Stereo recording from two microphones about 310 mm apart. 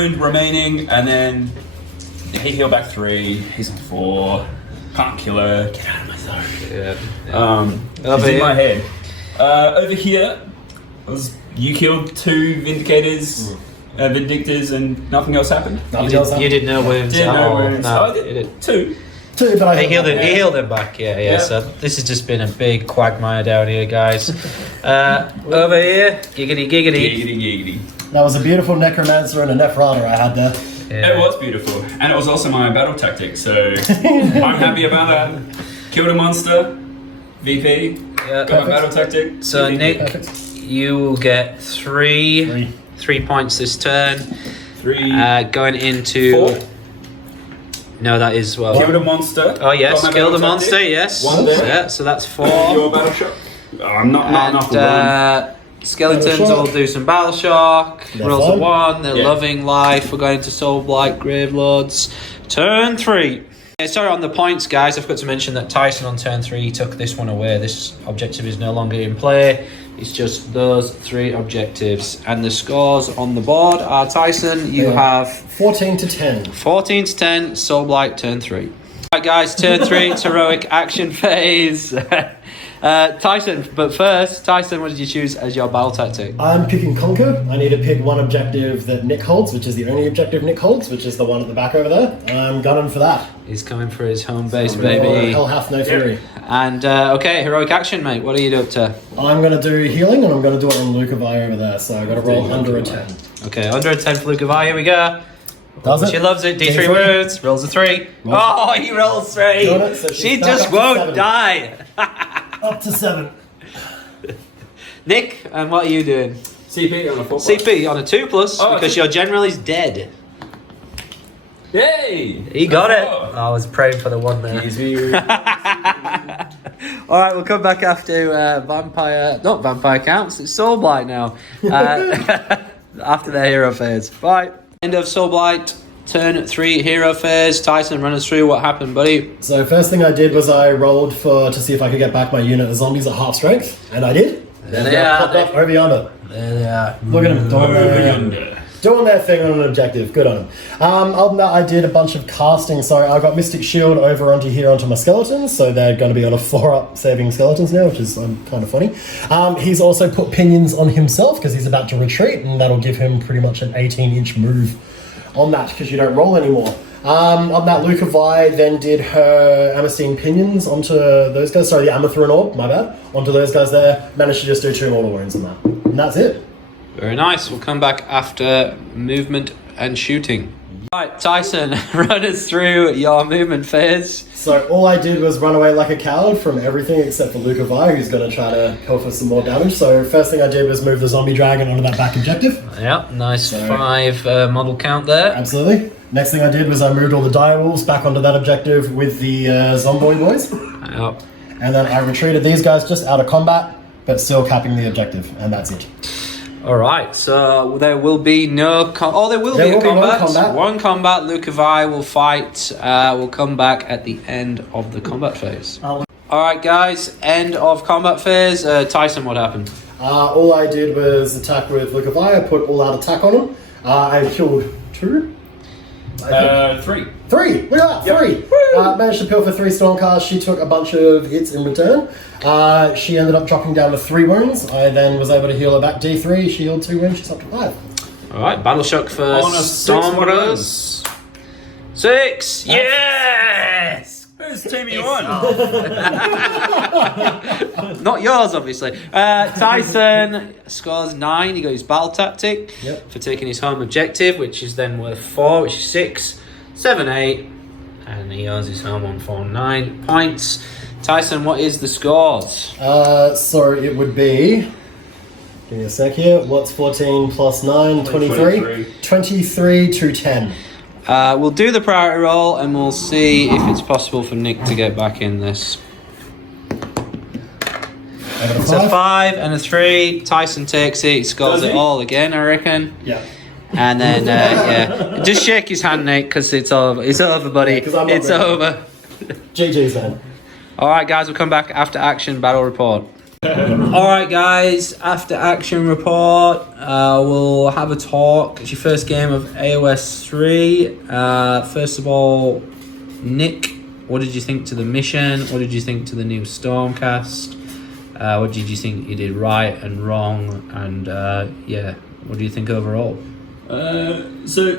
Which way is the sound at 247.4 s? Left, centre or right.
Centre.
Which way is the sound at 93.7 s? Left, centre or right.
Centre.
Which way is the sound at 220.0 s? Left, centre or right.
Right.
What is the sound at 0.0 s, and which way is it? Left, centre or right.
A man's voice, centre.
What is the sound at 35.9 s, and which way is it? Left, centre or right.
Speech, left.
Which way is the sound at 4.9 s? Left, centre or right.
Centre.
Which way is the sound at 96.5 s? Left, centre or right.
Centre.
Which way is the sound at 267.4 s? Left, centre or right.
Right.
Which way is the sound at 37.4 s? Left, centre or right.
Left.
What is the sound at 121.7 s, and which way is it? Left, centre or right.
Speech, centre.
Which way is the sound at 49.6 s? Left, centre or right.
Centre.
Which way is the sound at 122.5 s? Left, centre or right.
Centre.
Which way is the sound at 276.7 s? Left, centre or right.
Centre.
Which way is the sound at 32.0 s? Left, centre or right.
Left.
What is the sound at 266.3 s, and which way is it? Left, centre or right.
Speech, centre.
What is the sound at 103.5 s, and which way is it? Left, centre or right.
A man's voice, centre.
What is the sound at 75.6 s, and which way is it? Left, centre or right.
A man's voice, right.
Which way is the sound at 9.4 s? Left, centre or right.
Centre.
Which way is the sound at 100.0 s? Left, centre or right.
Right.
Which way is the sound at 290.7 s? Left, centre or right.
Centre.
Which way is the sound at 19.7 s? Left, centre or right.
Centre.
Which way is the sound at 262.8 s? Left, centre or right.
Right.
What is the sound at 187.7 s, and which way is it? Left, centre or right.
Speech, right.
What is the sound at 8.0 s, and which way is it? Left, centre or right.
Speech, centre.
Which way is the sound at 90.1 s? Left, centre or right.
Right.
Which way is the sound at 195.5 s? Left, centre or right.
Right.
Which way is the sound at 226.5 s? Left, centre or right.
Centre.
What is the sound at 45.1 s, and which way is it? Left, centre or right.
Speech, centre.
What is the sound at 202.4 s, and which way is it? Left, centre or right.
Speech, centre.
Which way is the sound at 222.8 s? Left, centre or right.
Right.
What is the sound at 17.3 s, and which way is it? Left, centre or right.
A man's voice, centre.